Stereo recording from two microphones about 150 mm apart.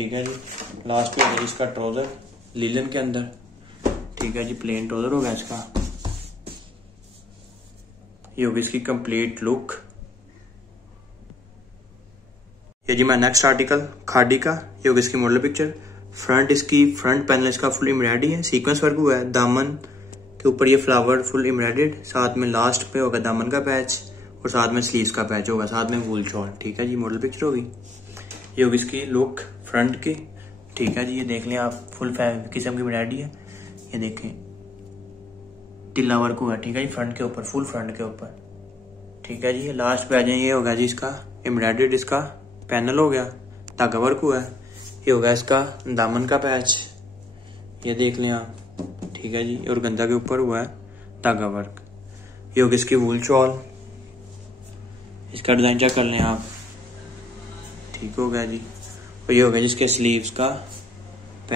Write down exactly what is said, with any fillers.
ठीक है जी। लास्ट पे है इसका ट्राउजर लीलन के अंदर, ठीक है जी। प्लेन ट्राउजर हो गया इसका। ये होगी इसकी कंप्लीट लुक। ये जी मैं नेक्स्ट आर्टिकल खाड़ी का, ये होगी इसकी मॉडल पिक्चर। फ्रंट इसकी फ्रंट पैनल इसका फुल एम्ब्रॉयडरी है, सीक्वेंस वर्क हुआ है। दामन के ऊपर ये फ्लावर फुल एम्ब्रॉयडर्ड, साथ में लास्ट पे होगा दामन का पैच और साथ में स्लीव्स का पैच होगा, साथ में वूल शॉल, ठीक है जी। मॉडल पिक्चर होगी। ये होगी इसकी लुक फ्रंट की, ठीक है जी। ये देख लें आप, फुल किस्म की एम्ब्रॉयडरी है। ये देखें तिल्ला वर्क हुआ, ठीक है जी। फ्रंट के ऊपर, फुल फ्रंट के ऊपर, ठीक है जी। लास्ट पे आ जाए, ये होगा जी इसका एम्ब्रॉयडर्ड इसका पैनल हो गया, धागा वर्क हुआ है। ये होगा इसका दामन का पैच, ये देख लें आप, ठीक है जी। और गंदा के ऊपर हुआ है धागा वर्क। ये होगी इसकी वूल शॉल, इसका डिजाइन चेक कर लें आप, ठीक हो गया जी। और ये हो गया जिसके स्लीव्स का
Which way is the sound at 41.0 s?
20° right (ahead or behind).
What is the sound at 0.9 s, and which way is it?
A man's voice, 35° right (ahead or behind).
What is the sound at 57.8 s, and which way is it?
A man's voice, 20° right (ahead or behind).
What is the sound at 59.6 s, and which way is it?
Speech, 40° right (ahead or behind).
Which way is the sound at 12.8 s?
25° right (ahead or behind).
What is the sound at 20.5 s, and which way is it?
Speech, 20° right (ahead or behind).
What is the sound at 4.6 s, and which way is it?
Speech, 10° right (ahead or behind).